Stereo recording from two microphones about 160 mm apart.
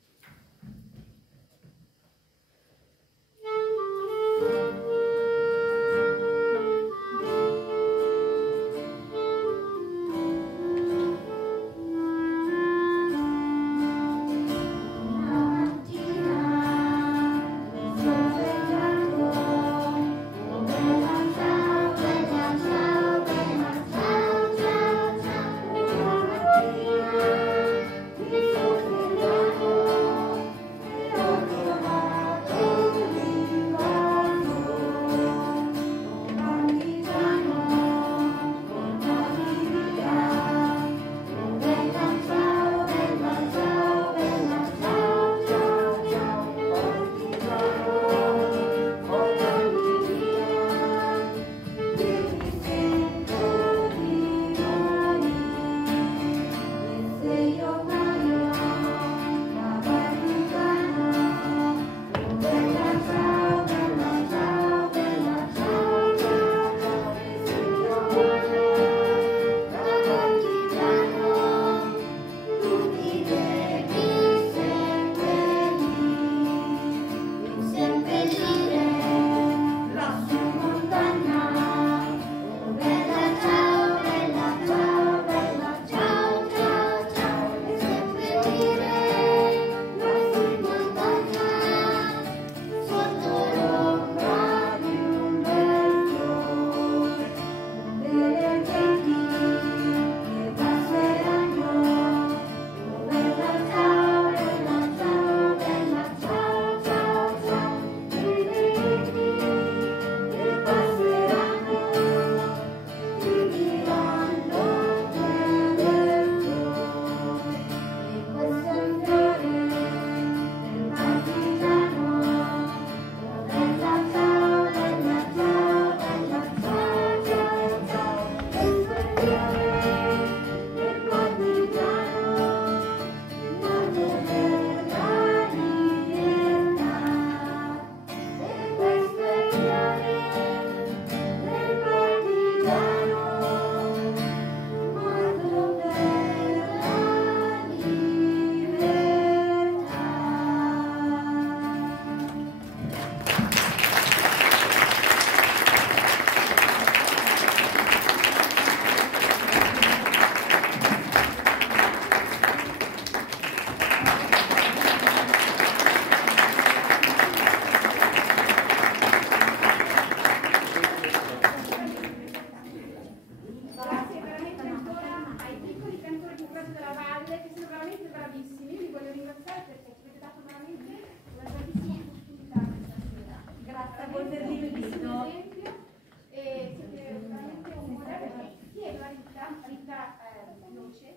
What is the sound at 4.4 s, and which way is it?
Music, 10° left (ahead or behind).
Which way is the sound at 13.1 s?
20° left (ahead or behind).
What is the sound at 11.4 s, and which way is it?
Music, centre (ahead or behind).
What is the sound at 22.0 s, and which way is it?
Music, centre (ahead or behind).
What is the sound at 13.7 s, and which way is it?
Music, 20° left (ahead or behind).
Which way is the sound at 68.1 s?
Centre (ahead or behind).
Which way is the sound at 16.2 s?
Centre (ahead or behind).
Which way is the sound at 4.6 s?
5° left (ahead or behind).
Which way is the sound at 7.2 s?
15° left (ahead or behind).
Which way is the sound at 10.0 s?
15° left (ahead or behind).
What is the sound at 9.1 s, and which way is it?
Clarinet, 10° left (ahead or behind).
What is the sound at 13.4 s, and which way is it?
Music, 5° left (ahead or behind).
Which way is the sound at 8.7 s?
20° left (ahead or behind).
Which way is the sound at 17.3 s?
15° left (ahead or behind).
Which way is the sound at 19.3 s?
15° left (ahead or behind).